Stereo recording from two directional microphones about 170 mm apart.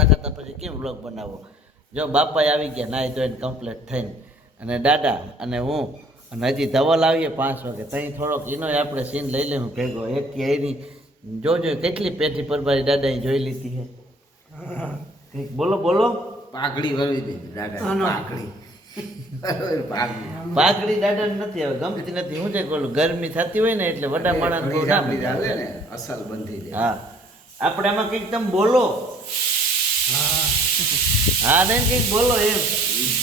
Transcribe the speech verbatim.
ખાતા પછી કેમ વ્લોગ બનાવો. જો બાપા આવી ગયા નાહી ધોઈને કમ્પ્લીટ થઈને, અને દાદા અને હું, અને હજી ધવલ આવીએ પાંચ વાગે. ત્યાં થોડોક એનો આપણે સીન લઈ લે. હું ભેગો એકથી એની જોજો કેટલી પેટી પરબારી દાદાએ જોઈ લીધી છે. કંઈક બોલો બોલો. પાઘડી વરવી દીધી દાદા. પાઘડી પાઘડી દાદાને નથી હવે ગમતી નથી. હું છે કોલું ગરમી થતી હોય ને એટલે વડા માણા ને અસલ બંધી જાય. હા આપણે આમાં કંઈક તમે બોલો. હા નહીં કંઈક બોલો એમ.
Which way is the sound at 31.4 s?
10° right (ahead or behind).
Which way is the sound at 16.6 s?
25° left (ahead or behind).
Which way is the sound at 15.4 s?
Centre (ahead or behind).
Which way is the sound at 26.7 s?
10° right (ahead or behind).